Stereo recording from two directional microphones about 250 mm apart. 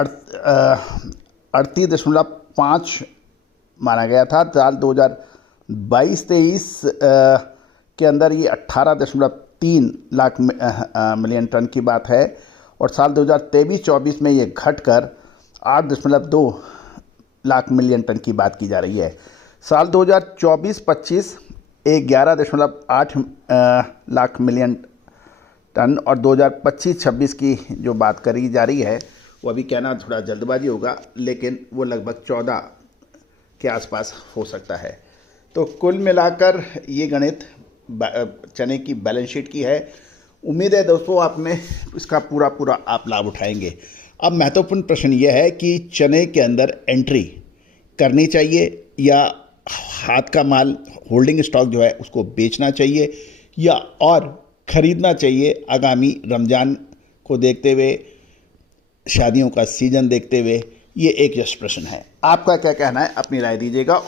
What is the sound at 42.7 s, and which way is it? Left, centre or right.
Speech, centre.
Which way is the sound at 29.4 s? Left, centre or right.
Left.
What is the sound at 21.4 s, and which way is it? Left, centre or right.
Speech, centre.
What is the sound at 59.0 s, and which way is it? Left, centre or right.
Speech, left.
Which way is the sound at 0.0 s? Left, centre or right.
Left.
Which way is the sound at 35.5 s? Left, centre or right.
Centre.